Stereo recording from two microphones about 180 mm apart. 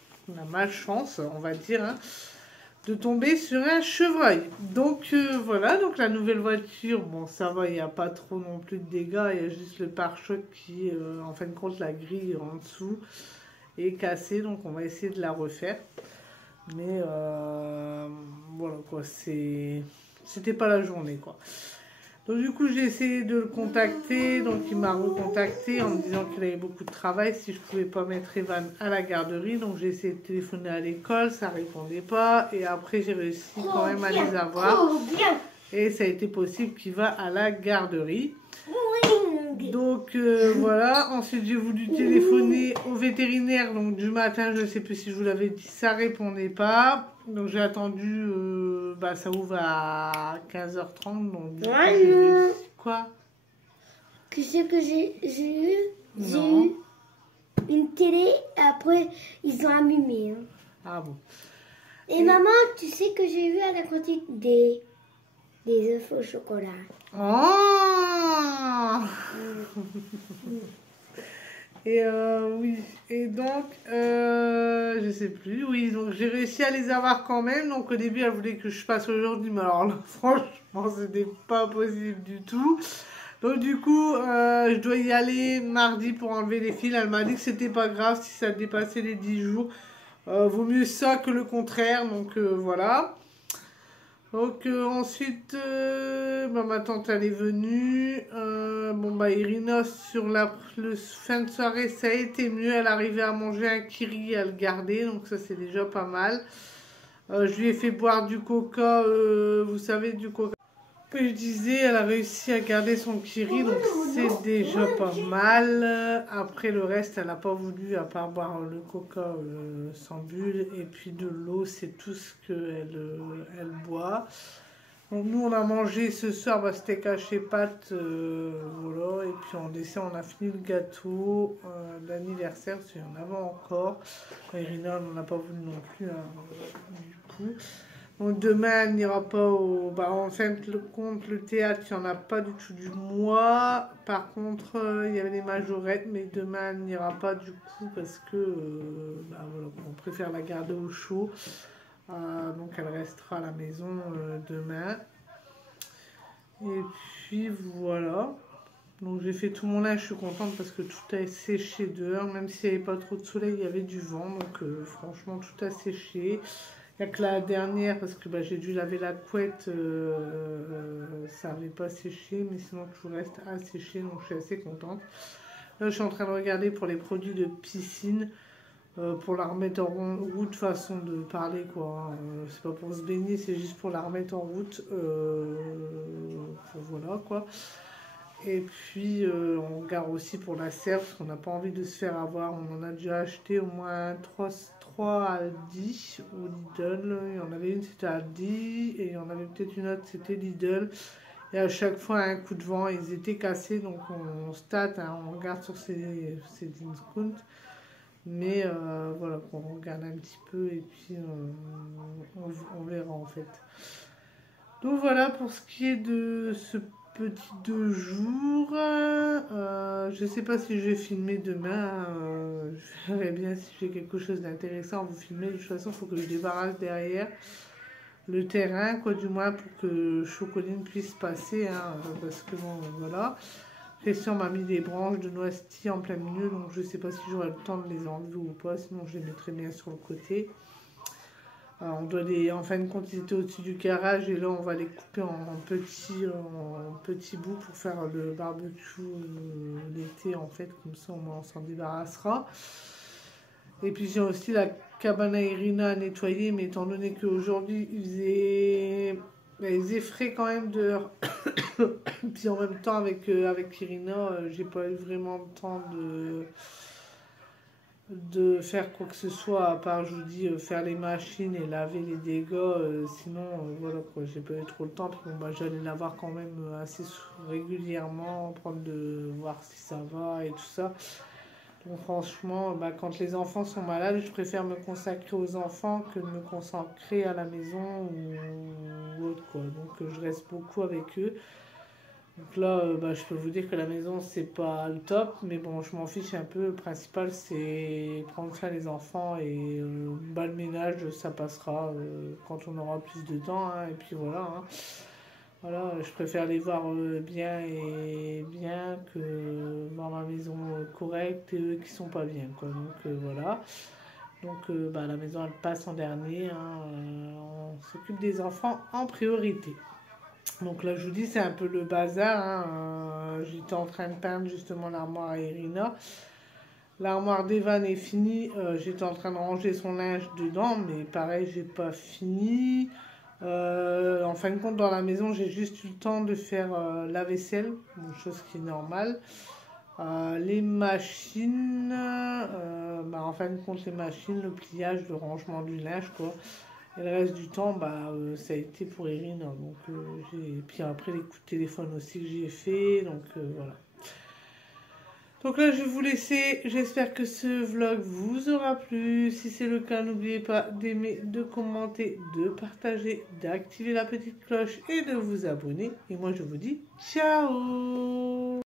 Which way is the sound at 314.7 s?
5° right (ahead or behind).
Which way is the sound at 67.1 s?
10° right (ahead or behind).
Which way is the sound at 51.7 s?
75° right (ahead or behind).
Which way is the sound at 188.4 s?
5° right (ahead or behind).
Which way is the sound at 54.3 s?
80° right.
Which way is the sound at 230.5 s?
5° right (ahead or behind).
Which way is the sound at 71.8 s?
10° right (ahead or behind).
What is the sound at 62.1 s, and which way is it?
A child's voice, 65° right (ahead or behind).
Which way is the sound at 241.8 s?
5° right (ahead or behind).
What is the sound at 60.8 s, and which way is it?
Speech, 5° right (ahead or behind).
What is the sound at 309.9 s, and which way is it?
Speech, centre (ahead or behind).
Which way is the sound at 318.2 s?
Centre (ahead or behind).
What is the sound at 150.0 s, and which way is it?
Speech, centre (ahead or behind).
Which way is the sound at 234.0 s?
Centre (ahead or behind).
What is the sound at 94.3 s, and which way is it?
Speech, 5° right (ahead or behind).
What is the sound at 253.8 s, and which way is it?
Speech, centre (ahead or behind).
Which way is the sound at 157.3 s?
5° right (ahead or behind).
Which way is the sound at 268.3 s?
Centre (ahead or behind).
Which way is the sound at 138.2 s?
Centre (ahead or behind).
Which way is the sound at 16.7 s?
15° right (ahead or behind).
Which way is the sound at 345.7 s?
Centre (ahead or behind).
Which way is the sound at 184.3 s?
Centre (ahead or behind).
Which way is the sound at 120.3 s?
Centre (ahead or behind).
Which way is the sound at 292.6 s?
Centre (ahead or behind).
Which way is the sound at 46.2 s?
5° right (ahead or behind).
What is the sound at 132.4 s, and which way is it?
Speech, centre (ahead or behind).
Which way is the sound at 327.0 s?
5° right (ahead or behind).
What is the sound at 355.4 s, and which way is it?
Speech, 5° right (ahead or behind).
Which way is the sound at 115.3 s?
Centre (ahead or behind).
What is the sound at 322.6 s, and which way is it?
Speech, 5° right (ahead or behind).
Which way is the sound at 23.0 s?
10° right (ahead or behind).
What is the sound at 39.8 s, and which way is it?
Speech, 10° right (ahead or behind).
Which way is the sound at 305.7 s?
Centre (ahead or behind).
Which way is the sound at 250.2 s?
Centre (ahead or behind).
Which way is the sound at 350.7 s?
Centre (ahead or behind).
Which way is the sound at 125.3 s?
Centre (ahead or behind).